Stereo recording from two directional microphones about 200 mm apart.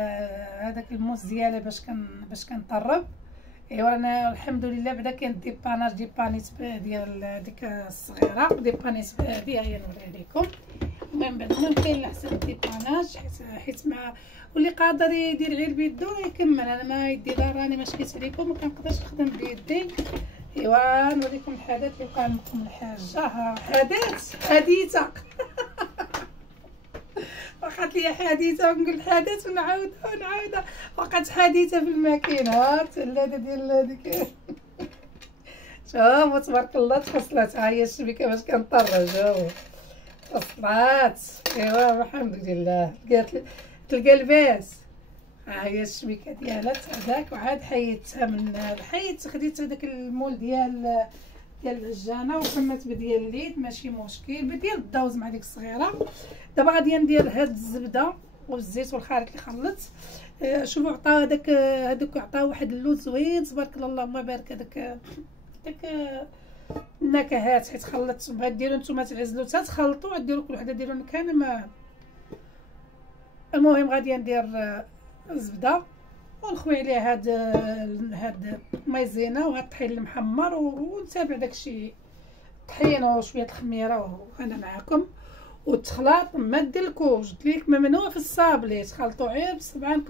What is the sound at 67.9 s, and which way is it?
A woman's voice, 40° left (ahead or behind).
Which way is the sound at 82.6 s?
40° left (ahead or behind).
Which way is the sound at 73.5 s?
40° left (ahead or behind).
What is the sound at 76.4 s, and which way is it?
A woman's voice, 40° left (ahead or behind).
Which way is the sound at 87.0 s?
40° left (ahead or behind).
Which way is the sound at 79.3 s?
40° left (ahead or behind).